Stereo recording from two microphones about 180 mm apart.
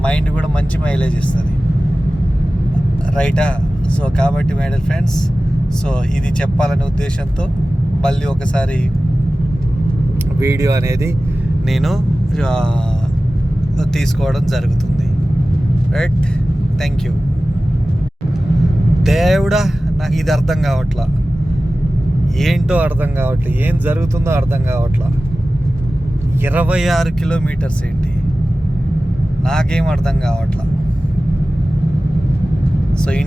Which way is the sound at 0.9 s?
5° left (ahead or behind).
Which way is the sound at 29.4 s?
5° left (ahead or behind).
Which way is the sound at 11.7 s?
Centre (ahead or behind).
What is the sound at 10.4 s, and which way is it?
Speech, 15° right (ahead or behind).